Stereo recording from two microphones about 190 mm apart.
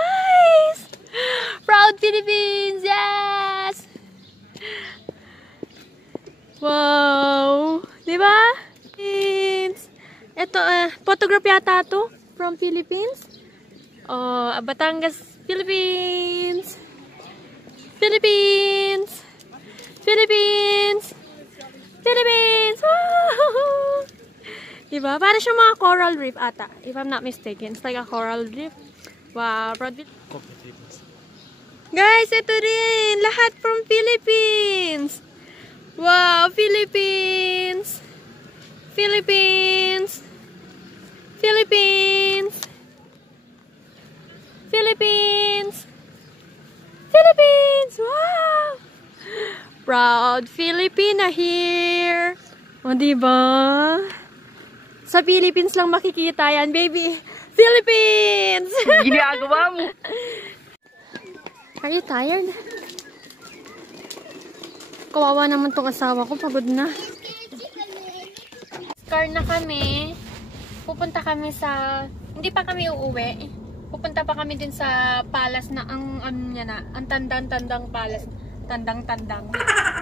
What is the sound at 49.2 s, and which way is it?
A woman's voice, 10° left (ahead or behind).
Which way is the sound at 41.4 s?
5° left (ahead or behind).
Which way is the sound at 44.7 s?
10° left (ahead or behind).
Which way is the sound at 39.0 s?
5° left (ahead or behind).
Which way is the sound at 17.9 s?
Centre (ahead or behind).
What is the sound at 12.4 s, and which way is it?
A woman's voice, 20° right (ahead or behind).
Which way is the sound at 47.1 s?
10° left (ahead or behind).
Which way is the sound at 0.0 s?
Centre (ahead or behind).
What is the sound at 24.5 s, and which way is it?
Speech, 5° left (ahead or behind).